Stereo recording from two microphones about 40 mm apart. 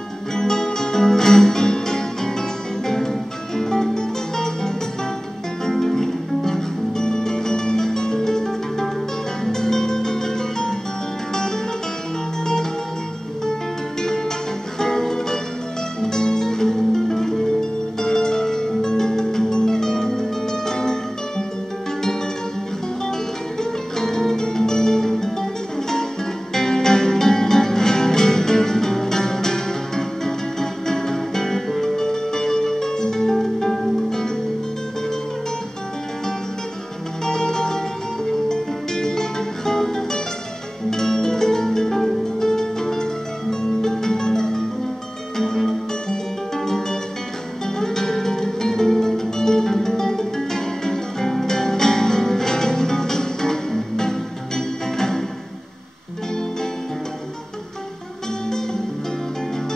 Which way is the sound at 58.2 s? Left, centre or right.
Centre.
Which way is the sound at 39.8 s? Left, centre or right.
Centre.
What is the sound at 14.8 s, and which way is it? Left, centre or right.
Music, centre.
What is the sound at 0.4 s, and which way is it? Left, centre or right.
Music, centre.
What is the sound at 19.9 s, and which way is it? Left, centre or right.
Music, centre.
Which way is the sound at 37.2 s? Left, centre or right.
Centre.